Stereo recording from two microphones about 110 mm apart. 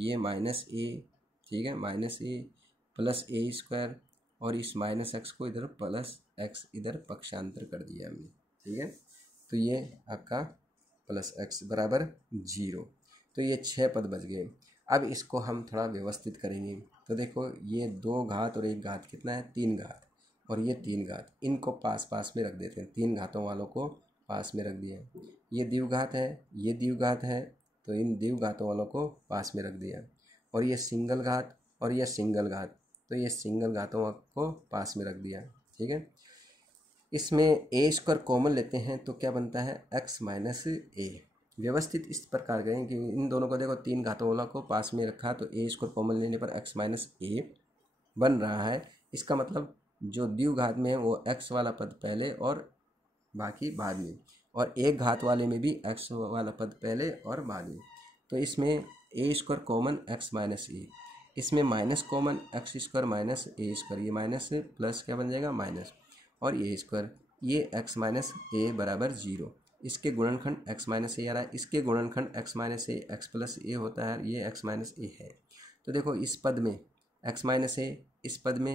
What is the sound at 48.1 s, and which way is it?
Speech, 45° right (ahead or behind).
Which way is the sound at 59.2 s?
60° right (ahead or behind).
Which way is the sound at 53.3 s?
30° right (ahead or behind).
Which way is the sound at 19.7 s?
40° right (ahead or behind).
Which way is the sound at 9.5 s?
35° right (ahead or behind).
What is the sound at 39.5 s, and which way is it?
Speech, 35° right (ahead or behind).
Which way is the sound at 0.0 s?
55° right (ahead or behind).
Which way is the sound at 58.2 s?
45° right (ahead or behind).